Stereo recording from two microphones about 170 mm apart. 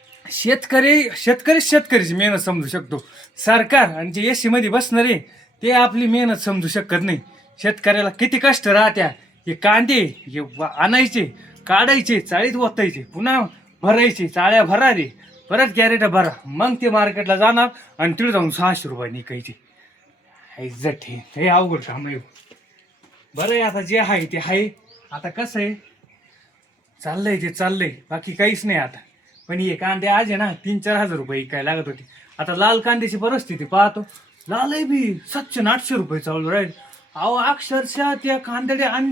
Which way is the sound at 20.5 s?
5° right (ahead or behind).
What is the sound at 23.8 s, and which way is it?
Speech, 35° left (ahead or behind).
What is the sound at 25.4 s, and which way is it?
Speech, centre (ahead or behind).